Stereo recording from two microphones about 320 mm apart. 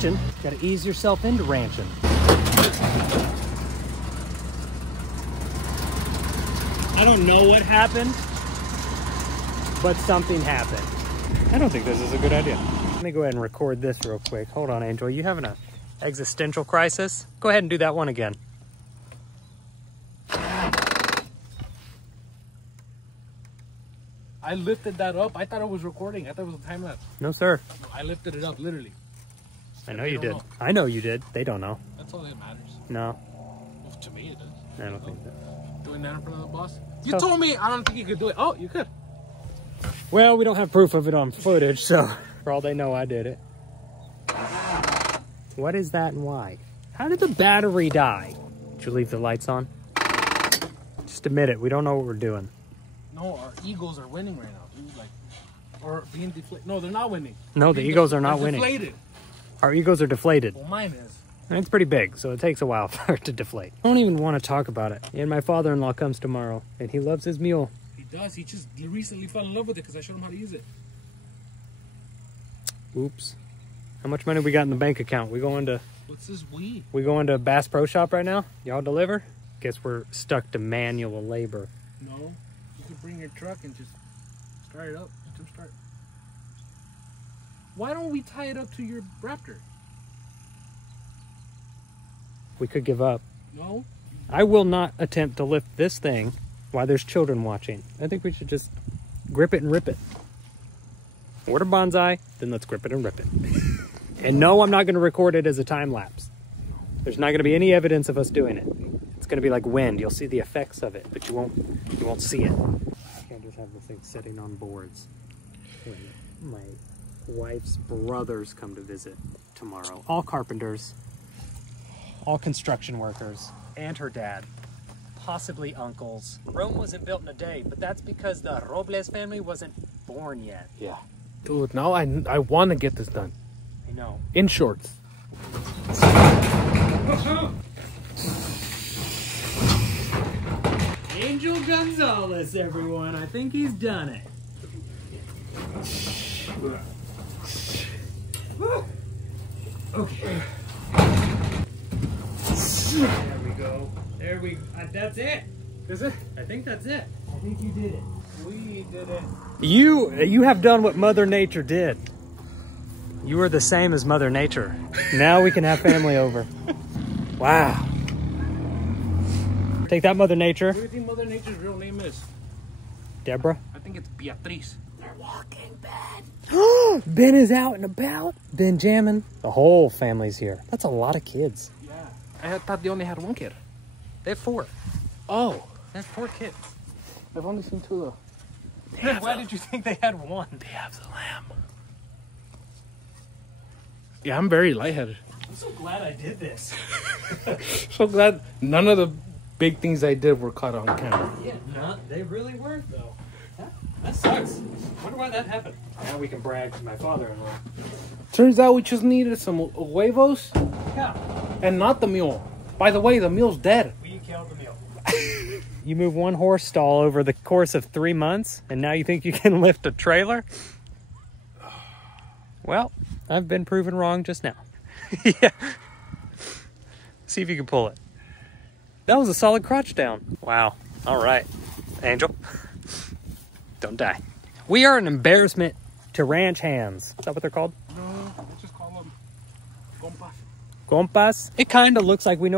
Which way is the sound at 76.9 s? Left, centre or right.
Centre.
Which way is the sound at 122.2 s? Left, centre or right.
Centre.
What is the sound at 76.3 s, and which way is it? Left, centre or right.
Speech, centre.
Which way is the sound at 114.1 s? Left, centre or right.
Centre.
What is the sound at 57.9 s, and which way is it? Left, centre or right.
Speech, centre.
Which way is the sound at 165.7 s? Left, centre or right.
Right.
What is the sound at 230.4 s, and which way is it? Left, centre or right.
Speech, centre.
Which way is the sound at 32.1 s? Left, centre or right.
Centre.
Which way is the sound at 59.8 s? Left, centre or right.
Centre.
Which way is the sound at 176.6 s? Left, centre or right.
Centre.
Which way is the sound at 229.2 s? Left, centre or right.
Centre.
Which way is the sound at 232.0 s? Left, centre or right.
Centre.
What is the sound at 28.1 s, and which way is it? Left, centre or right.
Speech, right.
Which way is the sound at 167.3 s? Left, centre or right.
Centre.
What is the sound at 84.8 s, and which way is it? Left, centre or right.
Speech, centre.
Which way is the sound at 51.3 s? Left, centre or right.
Centre.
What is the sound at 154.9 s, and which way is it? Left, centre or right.
Speech, right.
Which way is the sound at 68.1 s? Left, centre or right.
Left.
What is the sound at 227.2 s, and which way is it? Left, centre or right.
Speech, centre.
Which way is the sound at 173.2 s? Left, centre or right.
Centre.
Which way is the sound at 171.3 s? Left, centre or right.
Left.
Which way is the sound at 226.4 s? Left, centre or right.
Centre.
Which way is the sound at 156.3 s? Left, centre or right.
Right.